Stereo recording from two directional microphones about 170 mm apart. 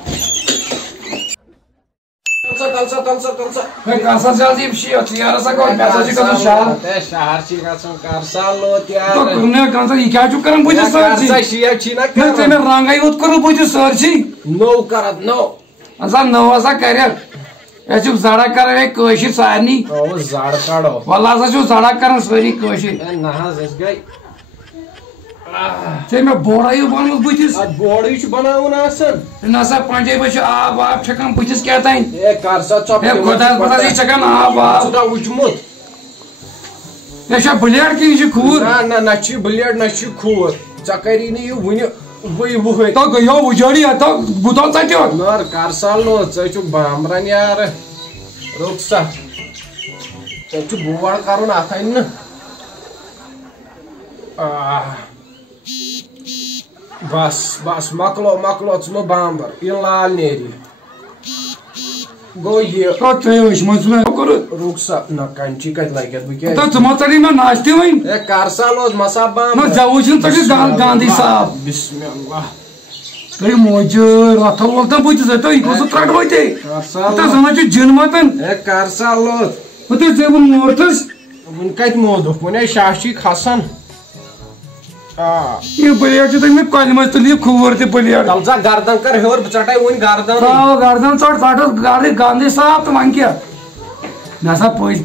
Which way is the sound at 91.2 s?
10° right (ahead or behind).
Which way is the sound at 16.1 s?
5° right (ahead or behind).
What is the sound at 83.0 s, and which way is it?
Speech, 40° right (ahead or behind).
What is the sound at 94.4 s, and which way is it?
Speech, 10° right (ahead or behind).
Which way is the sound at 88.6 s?
25° left (ahead or behind).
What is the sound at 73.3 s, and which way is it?
A man's voice, centre (ahead or behind).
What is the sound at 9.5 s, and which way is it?
A man's voice, 5° right (ahead or behind).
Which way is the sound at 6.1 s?
Centre (ahead or behind).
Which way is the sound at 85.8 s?
5° left (ahead or behind).